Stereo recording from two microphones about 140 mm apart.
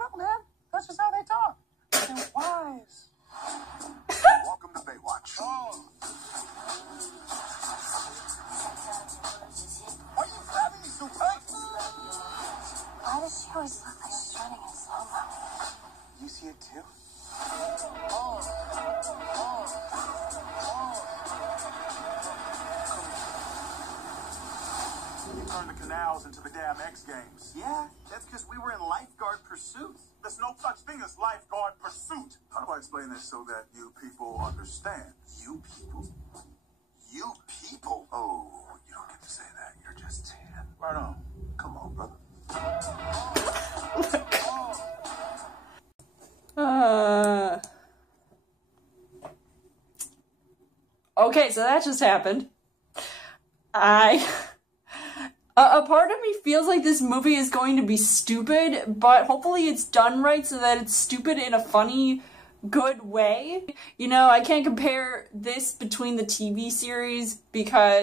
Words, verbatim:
Oh, man, that's just how they talk. They're wise. Welcome to Baywatch. Oh. Why are you grabbing me so tight? Why does she always look like she's running in slow-mo? You see it too? Oh. Oh. Oh. You turned the canals into the damn X Games. Yeah, that's because we were in lifeguard pursuit. There's no such thing as lifeguard pursuit. How do I explain this so that you people understand? You people? You people? Oh, you don't get to say that. You're just ten. Right on. Come on, brother. uh. Okay, so that just happened. I... Uh, a part of me feels like this movie is going to be stupid, but hopefully it's done right so that it's stupid in a funny, good way. You know, I can't compare this between the T V series because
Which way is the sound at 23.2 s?
Centre (ahead or behind).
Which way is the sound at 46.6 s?
25° left (ahead or behind).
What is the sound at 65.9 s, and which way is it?
A woman's voice, 25° left (ahead or behind).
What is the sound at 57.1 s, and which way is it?
A woman's voice, 25° left (ahead or behind).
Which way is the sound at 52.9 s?
25° left (ahead or behind).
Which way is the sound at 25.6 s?
25° left (ahead or behind).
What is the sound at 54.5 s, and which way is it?
Gasp, 25° left (ahead or behind).